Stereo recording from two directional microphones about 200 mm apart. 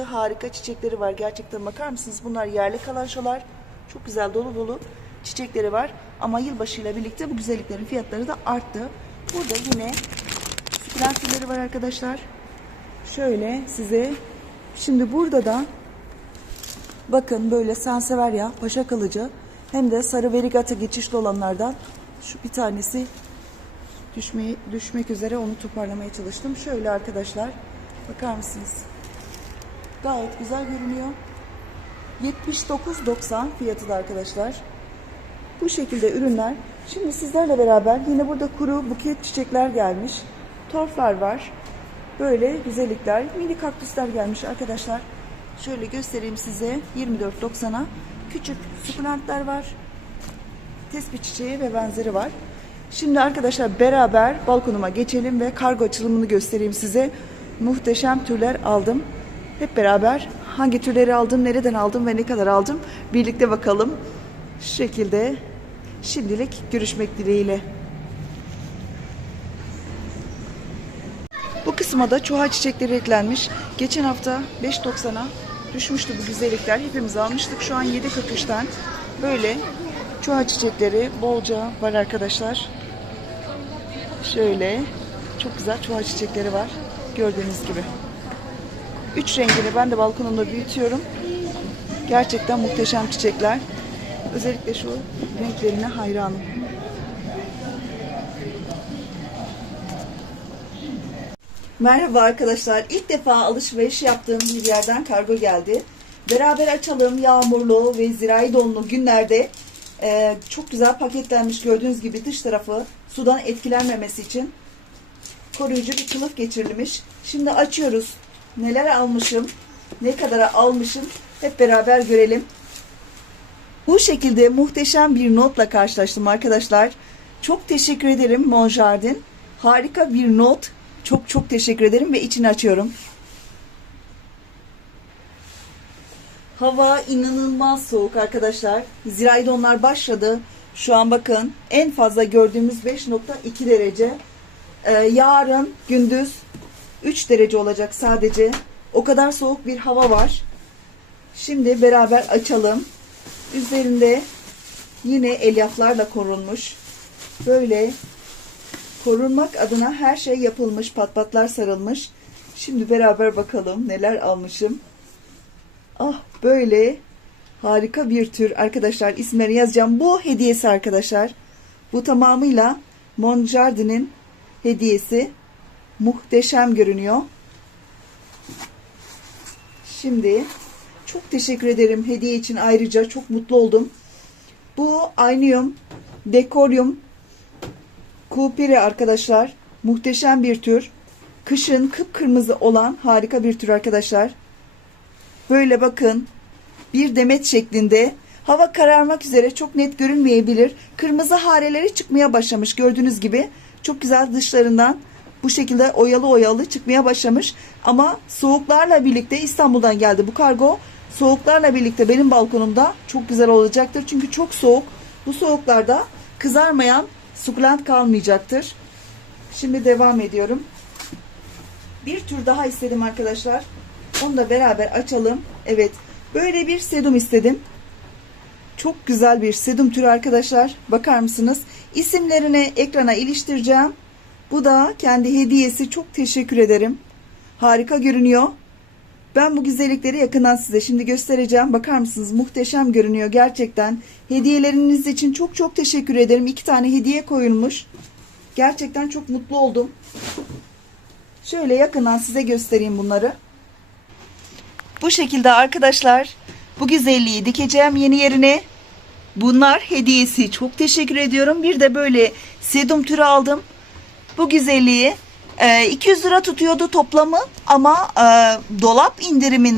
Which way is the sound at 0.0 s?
Centre (ahead or behind).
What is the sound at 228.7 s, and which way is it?
A woman's voice, 40° left (ahead or behind).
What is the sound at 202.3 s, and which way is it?
A woman's voice, 45° left (ahead or behind).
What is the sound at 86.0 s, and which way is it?
Speech, 5° left (ahead or behind).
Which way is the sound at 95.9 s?
5° right (ahead or behind).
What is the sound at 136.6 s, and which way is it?
Speech, 45° left (ahead or behind).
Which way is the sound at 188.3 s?
35° left (ahead or behind).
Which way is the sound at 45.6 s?
Centre (ahead or behind).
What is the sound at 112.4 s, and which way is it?
Speech, 40° left (ahead or behind).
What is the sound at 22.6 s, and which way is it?
A woman's voice, 15° right (ahead or behind).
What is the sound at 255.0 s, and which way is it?
Speech, 5° left (ahead or behind).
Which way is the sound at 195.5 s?
40° left (ahead or behind).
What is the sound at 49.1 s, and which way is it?
A woman's voice, 15° right (ahead or behind).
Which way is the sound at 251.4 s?
30° left (ahead or behind).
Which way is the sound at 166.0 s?
40° left (ahead or behind).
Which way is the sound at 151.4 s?
45° left (ahead or behind).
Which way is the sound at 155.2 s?
45° left (ahead or behind).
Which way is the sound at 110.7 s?
40° left (ahead or behind).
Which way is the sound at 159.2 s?
50° left (ahead or behind).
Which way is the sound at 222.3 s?
40° left (ahead or behind).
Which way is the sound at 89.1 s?
Centre (ahead or behind).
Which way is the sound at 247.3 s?
40° left (ahead or behind).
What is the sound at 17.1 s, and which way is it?
A woman's voice, 10° right (ahead or behind).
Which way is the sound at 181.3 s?
45° left (ahead or behind).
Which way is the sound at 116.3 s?
40° left (ahead or behind).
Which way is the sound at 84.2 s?
5° left (ahead or behind).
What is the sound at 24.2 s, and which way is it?
Speech, 5° right (ahead or behind).